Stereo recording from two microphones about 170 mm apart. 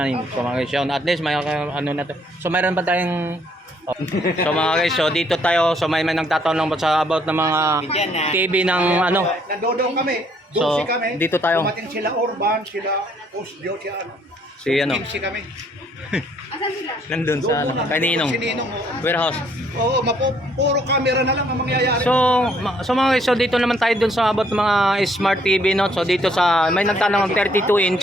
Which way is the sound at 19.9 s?
90° right.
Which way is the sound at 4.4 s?
5° left (ahead or behind).